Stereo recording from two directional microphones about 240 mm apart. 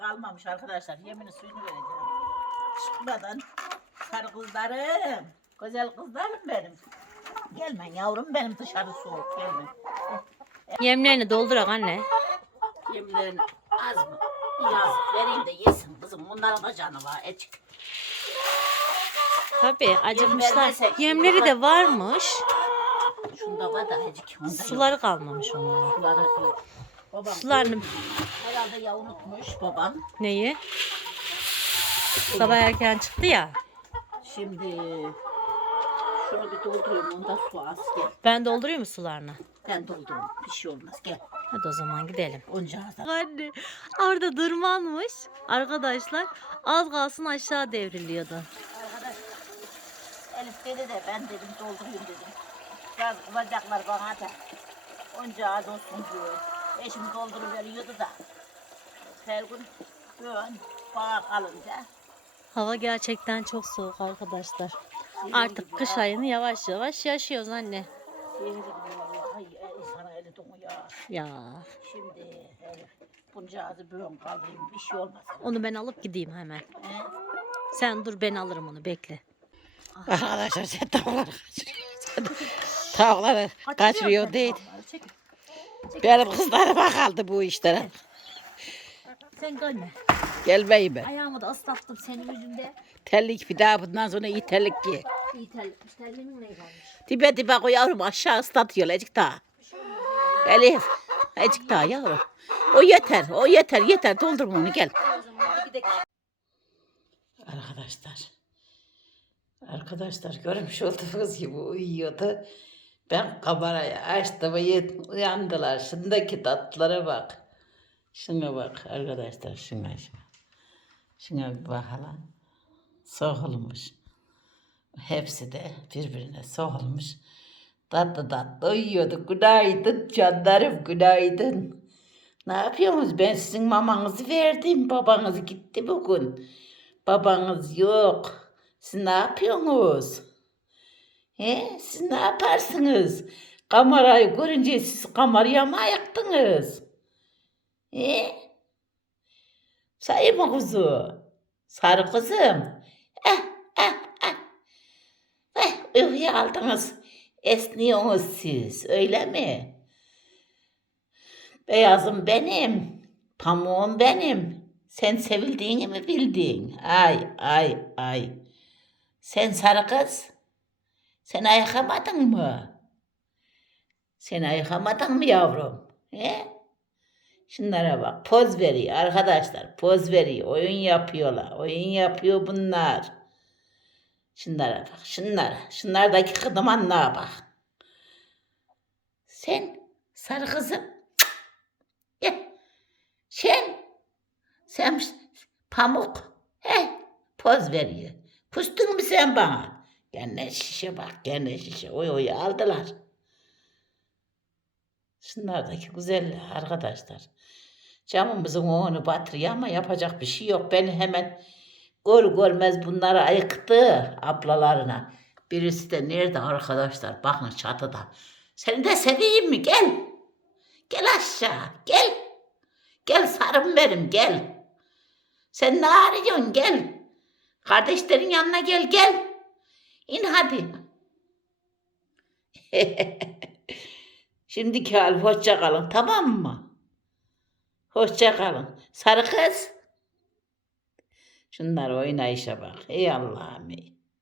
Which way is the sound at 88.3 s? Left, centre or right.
Centre.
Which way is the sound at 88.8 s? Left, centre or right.
Centre.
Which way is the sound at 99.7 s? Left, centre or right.
Right.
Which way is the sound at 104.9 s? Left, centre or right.
Right.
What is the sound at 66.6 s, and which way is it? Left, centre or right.
Speech, centre.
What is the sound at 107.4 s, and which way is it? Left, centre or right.
Speech, centre.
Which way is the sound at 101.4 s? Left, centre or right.
Centre.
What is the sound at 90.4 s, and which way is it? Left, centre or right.
Speech, centre.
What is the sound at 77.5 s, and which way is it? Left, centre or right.
Speech, centre.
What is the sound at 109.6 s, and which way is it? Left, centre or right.
Speech, centre.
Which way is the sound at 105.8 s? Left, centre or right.
Right.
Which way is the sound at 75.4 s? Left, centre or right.
Centre.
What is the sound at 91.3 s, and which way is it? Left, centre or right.
Speech, left.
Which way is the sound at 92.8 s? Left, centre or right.
Centre.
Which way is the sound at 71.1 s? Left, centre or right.
Centre.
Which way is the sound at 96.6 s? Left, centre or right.
Centre.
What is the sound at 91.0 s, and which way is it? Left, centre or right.
A woman's voice, centre.